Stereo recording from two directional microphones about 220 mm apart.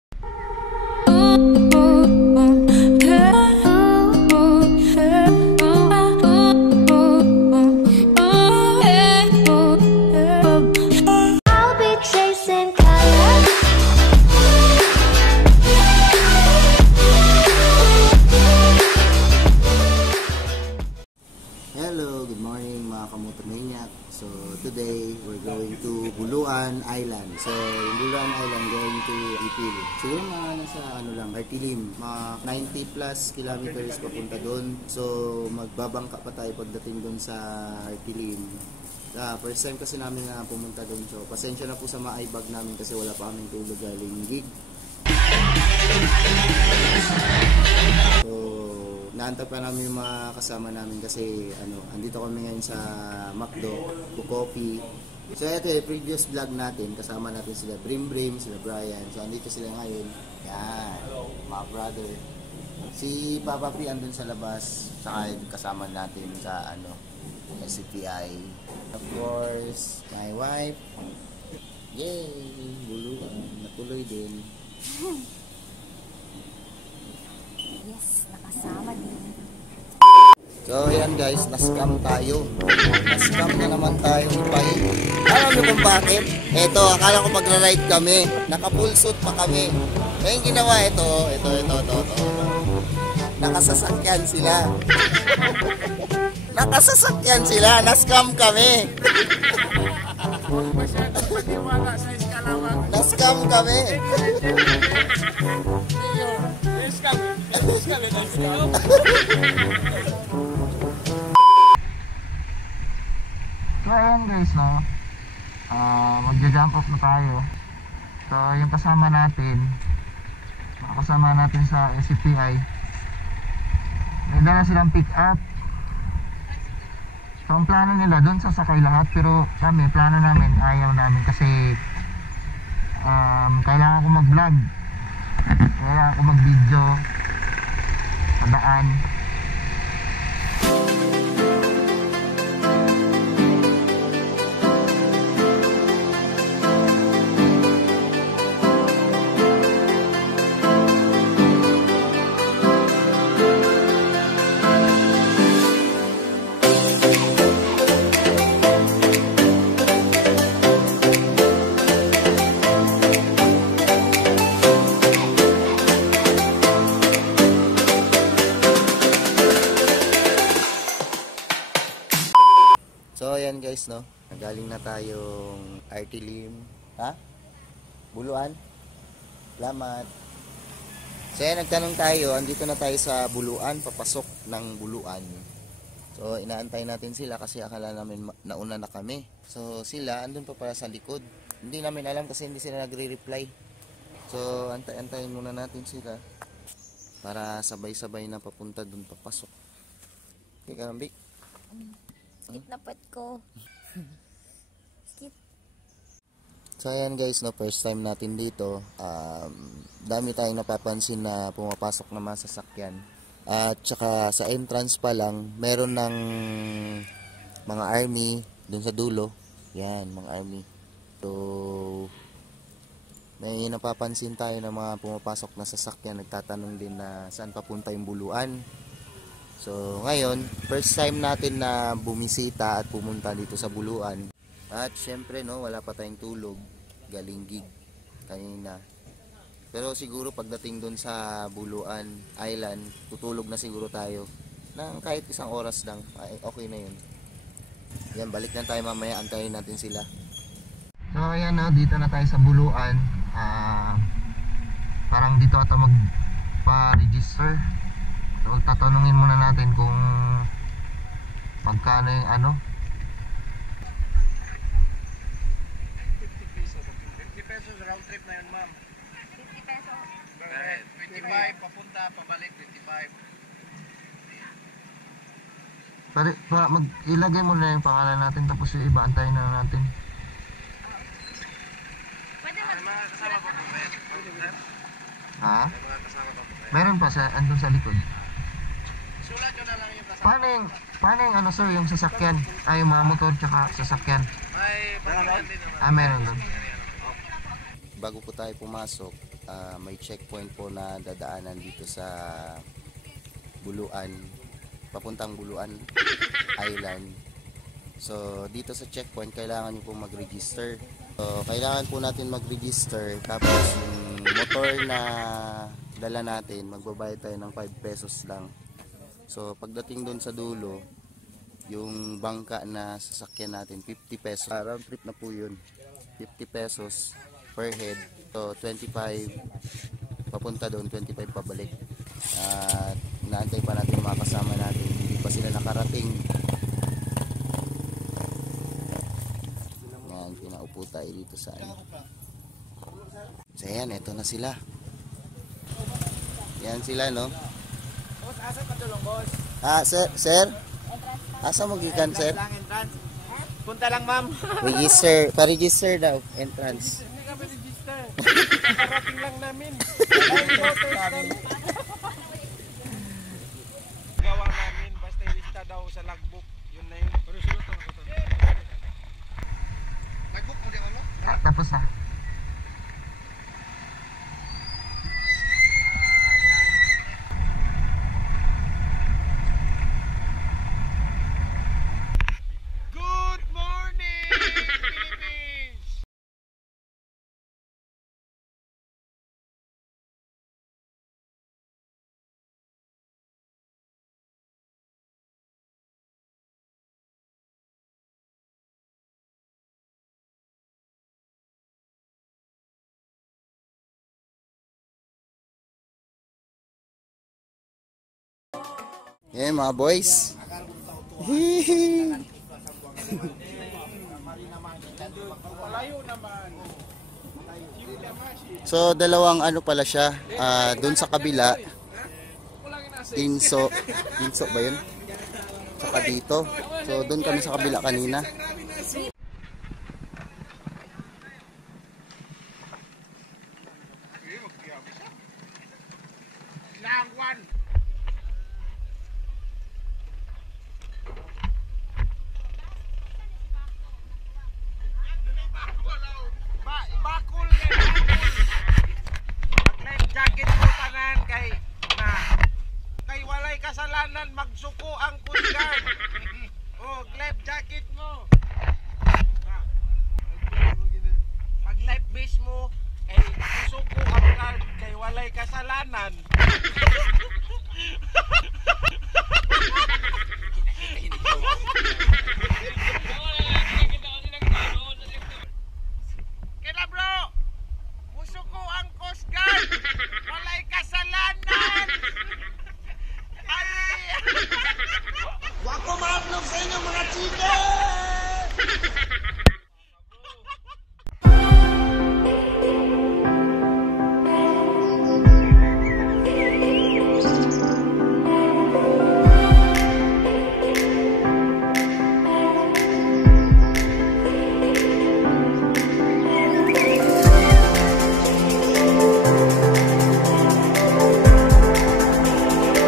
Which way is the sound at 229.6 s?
Centre (ahead or behind).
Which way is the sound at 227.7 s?
10° right (ahead or behind).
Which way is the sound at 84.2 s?
Centre (ahead or behind).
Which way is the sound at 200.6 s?
10° right (ahead or behind).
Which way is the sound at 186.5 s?
10° right (ahead or behind).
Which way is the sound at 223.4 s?
20° right (ahead or behind).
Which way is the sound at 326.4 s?
10° right (ahead or behind).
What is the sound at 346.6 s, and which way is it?
Speech, 5° left (ahead or behind).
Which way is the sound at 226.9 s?
Centre (ahead or behind).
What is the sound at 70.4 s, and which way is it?
Speech, 40° right (ahead or behind).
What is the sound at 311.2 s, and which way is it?
Speech, 25° left (ahead or behind).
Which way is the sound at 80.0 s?
Centre (ahead or behind).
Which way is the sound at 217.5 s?
15° right (ahead or behind).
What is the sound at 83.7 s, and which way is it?
Speech, 20° left (ahead or behind).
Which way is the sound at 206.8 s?
20° right (ahead or behind).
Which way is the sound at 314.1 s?
Centre (ahead or behind).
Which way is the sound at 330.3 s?
5° right (ahead or behind).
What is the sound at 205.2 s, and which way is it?
A woman's voice, 10° left (ahead or behind).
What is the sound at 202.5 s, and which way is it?
A woman's voice, 5° left (ahead or behind).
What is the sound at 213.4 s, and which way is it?
Speech, 25° right (ahead or behind).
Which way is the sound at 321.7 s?
Centre (ahead or behind).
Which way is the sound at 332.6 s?
20° left (ahead or behind).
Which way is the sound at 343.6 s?
Centre (ahead or behind).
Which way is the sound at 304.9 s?
Centre (ahead or behind).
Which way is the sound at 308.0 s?
Centre (ahead or behind).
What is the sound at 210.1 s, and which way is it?
Speech, 20° right (ahead or behind).